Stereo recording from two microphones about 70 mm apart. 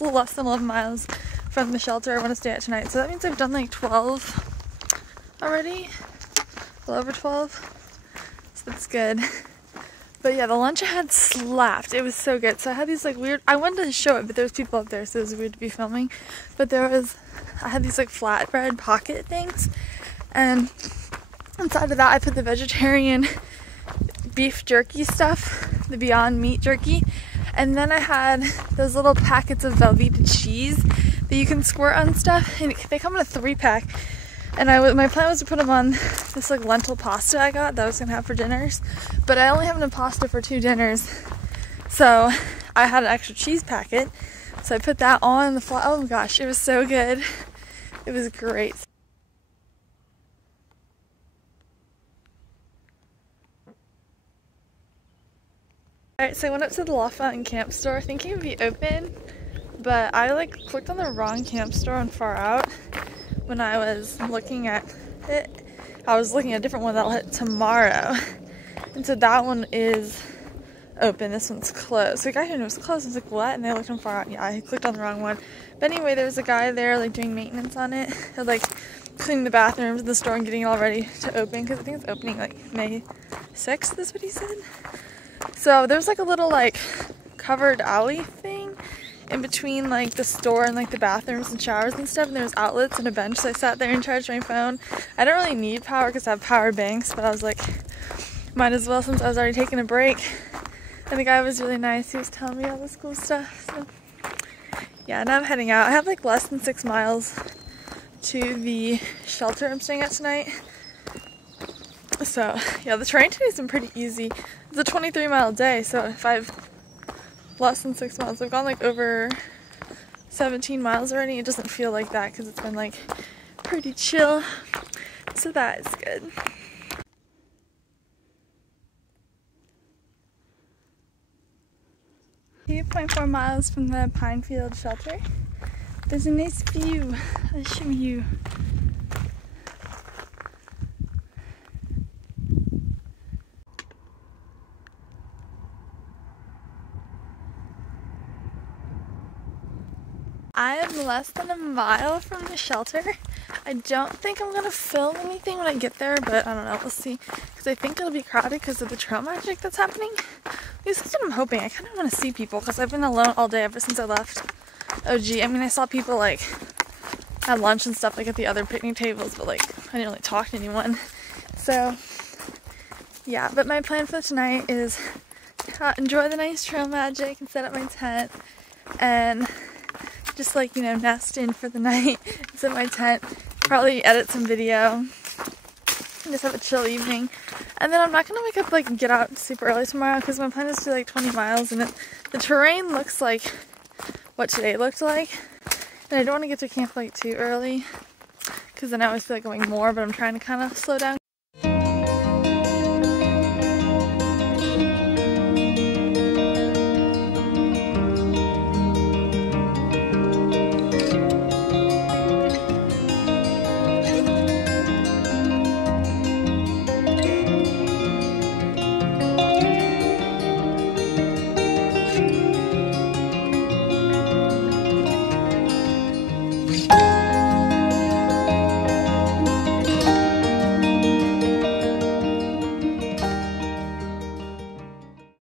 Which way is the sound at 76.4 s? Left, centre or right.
Centre.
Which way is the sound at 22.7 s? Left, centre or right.
Centre.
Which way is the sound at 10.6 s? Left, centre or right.
Centre.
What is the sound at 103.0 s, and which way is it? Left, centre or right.
Speech, left.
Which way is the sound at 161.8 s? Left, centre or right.
Centre.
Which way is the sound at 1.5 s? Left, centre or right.
Left.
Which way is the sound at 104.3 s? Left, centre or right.
Centre.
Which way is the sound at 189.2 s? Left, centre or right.
Left.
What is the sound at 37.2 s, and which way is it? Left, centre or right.
Speech, centre.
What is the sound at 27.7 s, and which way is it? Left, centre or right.
Speech, left.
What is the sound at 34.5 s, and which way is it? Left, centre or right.
Speech, left.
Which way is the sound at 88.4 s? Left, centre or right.
Left.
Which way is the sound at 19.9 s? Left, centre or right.
Left.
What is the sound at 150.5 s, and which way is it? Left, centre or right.
Speech, centre.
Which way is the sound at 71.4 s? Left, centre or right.
Left.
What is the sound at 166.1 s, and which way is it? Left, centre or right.
Speech, left.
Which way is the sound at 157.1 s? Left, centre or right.
Centre.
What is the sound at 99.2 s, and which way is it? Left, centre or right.
Speech, left.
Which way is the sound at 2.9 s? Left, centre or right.
Left.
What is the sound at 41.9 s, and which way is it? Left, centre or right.
Speech, left.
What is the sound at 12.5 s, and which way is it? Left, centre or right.
Speech, left.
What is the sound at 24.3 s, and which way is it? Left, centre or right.
Speech, left.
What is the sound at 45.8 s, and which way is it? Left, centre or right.
Speech, left.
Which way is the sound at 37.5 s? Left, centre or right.
Centre.